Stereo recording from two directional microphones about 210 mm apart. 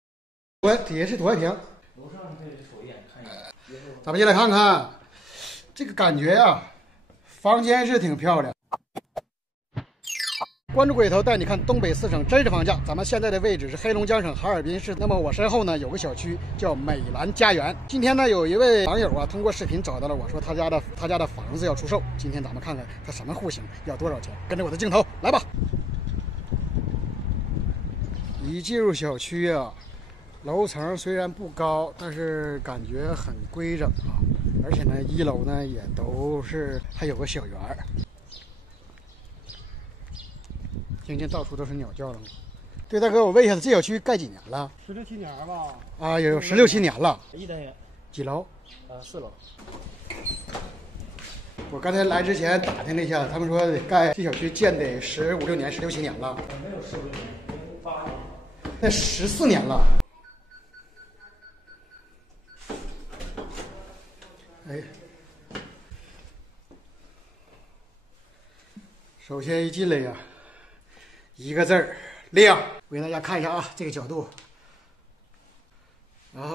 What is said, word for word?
我底下是多少平？楼上可以瞅一眼看一眼。咱们进来看看，这个感觉呀，房间是挺漂亮。关注鬼头带你看东北四省真实房价。咱们现在的位置是黑龙江省哈尔滨市。那么我身后呢有个小区叫美兰家园。今天呢有一位网友啊通过视频找到了我，说他家的他家的房子要出售。今天咱们看看他什么户型，要多少钱？跟着我的镜头来吧。一进入小区啊，楼层虽然不高，但是感觉很规整啊。而且呢一楼呢也都是还有个小园儿。听见到处都是鸟叫了吗？对，大哥，我问一下，这小区盖几年了？十六七年吧。啊，有十六七年了。一单元。几楼？呃，四楼。我刚才来之前打听了一下，他们说盖这小区建得十五六年，十六七年了。没有十五六年，零八年。那十四年了。哎。首先一进来呀。一个字儿亮，我给大家看一下啊，这个角度，然后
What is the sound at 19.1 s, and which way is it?
Speech, centre (ahead or behind).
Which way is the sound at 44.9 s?
40° right (ahead or behind).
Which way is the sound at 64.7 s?
Centre (ahead or behind).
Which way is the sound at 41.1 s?
Centre (ahead or behind).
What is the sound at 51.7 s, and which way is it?
Speech, centre (ahead or behind).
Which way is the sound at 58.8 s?
Centre (ahead or behind).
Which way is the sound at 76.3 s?
Centre (ahead or behind).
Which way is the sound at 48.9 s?
20° right (ahead or behind).